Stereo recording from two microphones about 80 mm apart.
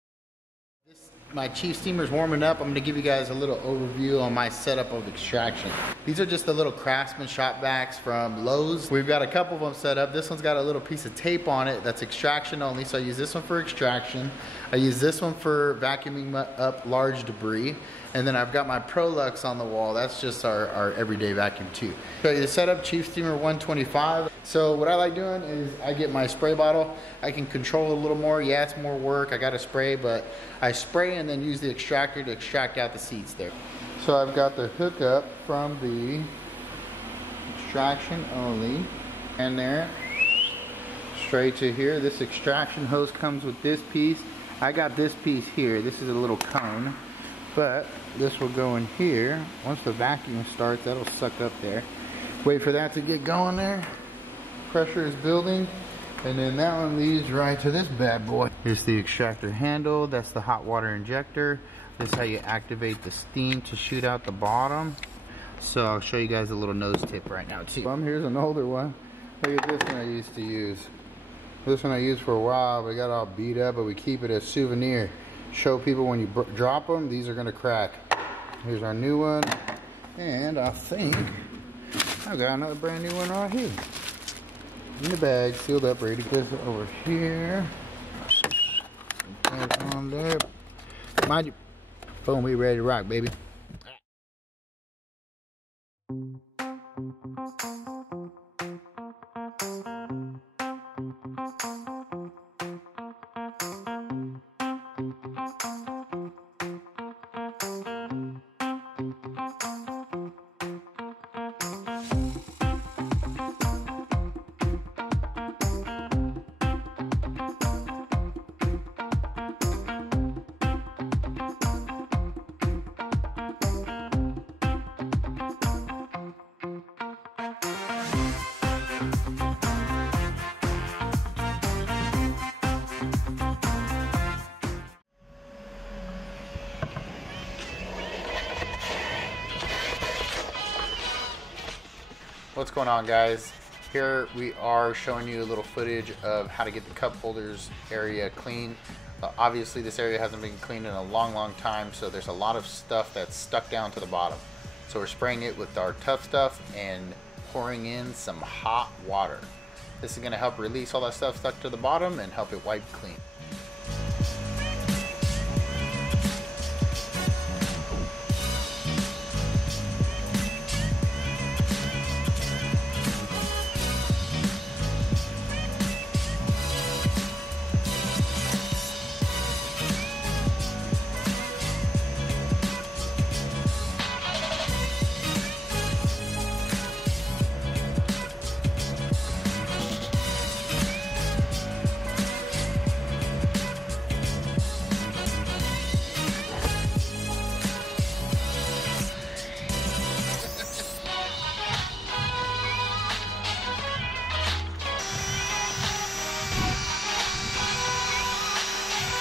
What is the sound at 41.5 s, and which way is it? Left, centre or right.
Speech, centre.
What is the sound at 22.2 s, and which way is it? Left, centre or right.
A man's voice, centre.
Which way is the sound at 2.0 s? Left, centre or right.
Centre.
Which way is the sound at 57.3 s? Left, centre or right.
Right.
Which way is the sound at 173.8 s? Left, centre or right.
Centre.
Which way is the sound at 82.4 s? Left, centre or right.
Right.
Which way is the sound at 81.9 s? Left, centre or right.
Centre.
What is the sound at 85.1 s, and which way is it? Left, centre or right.
Speech, right.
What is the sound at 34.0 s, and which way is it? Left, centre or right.
Speech, centre.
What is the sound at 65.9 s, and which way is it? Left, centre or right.
Speech, right.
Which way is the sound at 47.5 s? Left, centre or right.
Right.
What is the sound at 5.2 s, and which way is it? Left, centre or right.
A man's voice, centre.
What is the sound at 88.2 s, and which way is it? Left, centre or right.
Vehicle, centre.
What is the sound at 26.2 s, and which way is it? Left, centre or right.
Speech, centre.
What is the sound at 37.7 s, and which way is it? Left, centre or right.
Speech, centre.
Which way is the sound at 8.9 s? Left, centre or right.
Centre.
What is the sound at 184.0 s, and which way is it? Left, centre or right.
Music, centre.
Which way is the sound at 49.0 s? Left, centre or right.
Right.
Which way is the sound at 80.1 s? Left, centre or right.
Right.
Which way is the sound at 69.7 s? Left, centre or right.
Centre.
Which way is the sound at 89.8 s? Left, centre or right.
Centre.